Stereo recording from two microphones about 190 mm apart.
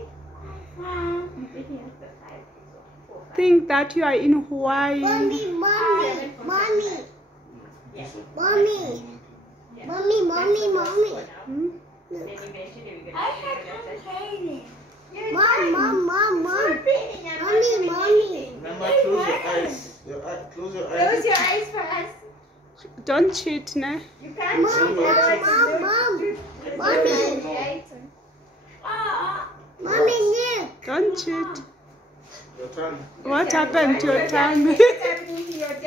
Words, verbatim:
Think that you are in Hawaii. Mommy, mommy, mommy. Yes. Mommy. Yes. Mommy, mommy, mommy. Hmm? I haven't painted. Mom, mom, mom, mom. Mommy, mommy. Remember, close your eyes. Your eye, close your eyes. Close your eyes for us. Don't cheat, nah. You can't mom, cheat. Mom, mom, mom. Mommy. Mommy, no. Don't cheat. Your turn. What happened to your tongue?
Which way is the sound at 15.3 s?
30° right (ahead or behind).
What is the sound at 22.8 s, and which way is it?
A woman's voice, centre (ahead or behind).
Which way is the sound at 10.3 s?
40° right (ahead or behind).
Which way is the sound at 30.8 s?
Centre (ahead or behind).